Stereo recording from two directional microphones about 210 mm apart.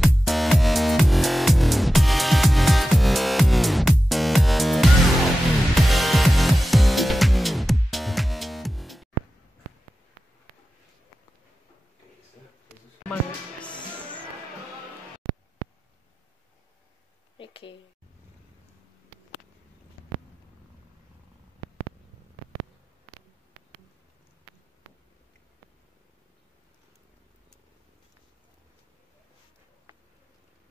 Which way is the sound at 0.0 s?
Centre (ahead or behind).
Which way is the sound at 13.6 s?
20° left (ahead or behind).